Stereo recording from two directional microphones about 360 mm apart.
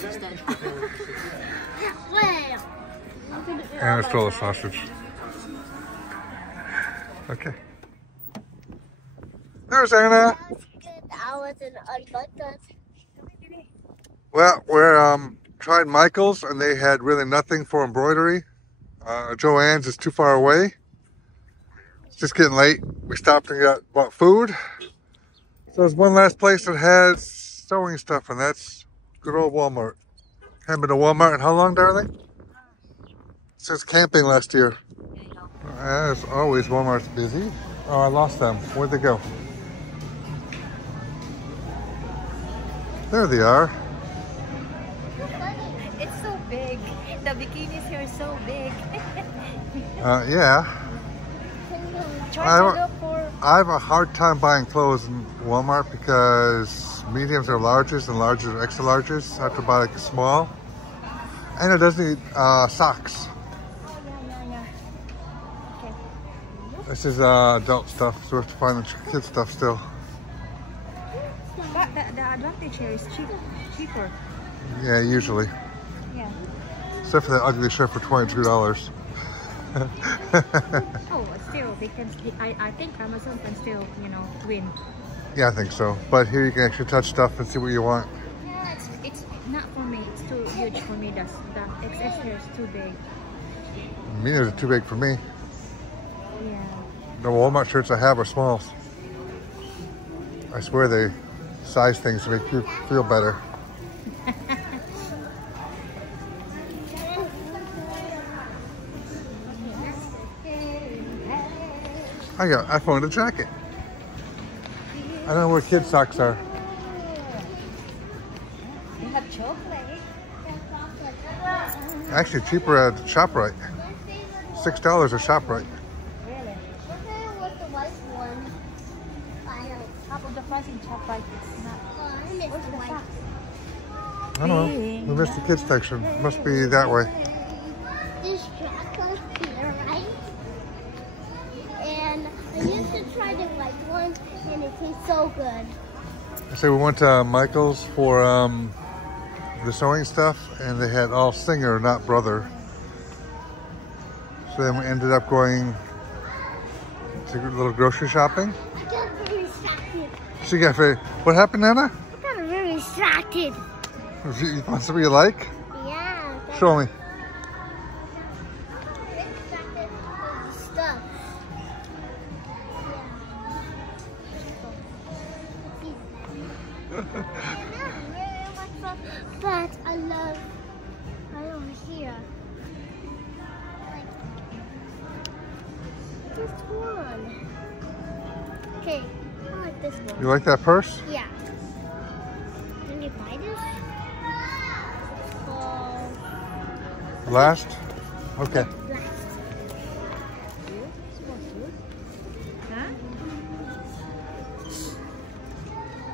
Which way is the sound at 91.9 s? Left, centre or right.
Left.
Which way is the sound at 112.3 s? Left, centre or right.
Centre.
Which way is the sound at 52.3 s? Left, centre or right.
Centre.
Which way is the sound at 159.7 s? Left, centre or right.
Centre.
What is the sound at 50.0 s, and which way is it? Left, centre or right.
Speech, centre.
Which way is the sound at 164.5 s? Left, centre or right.
Centre.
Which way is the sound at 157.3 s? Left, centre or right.
Centre.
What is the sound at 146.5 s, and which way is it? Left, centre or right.
Speech, centre.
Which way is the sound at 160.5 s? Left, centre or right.
Centre.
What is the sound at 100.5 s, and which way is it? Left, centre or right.
Speech, centre.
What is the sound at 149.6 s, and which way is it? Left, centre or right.
Speech, centre.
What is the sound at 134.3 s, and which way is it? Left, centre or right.
Speech, centre.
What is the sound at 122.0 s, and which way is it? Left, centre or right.
Speech, centre.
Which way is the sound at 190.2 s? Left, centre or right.
Centre.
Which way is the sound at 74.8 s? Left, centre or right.
Centre.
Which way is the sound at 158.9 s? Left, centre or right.
Centre.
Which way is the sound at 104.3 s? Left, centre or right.
Left.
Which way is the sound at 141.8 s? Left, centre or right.
Centre.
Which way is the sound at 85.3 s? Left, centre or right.
Centre.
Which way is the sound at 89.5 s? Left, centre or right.
Left.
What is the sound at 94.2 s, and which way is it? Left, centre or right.
Speech, centre.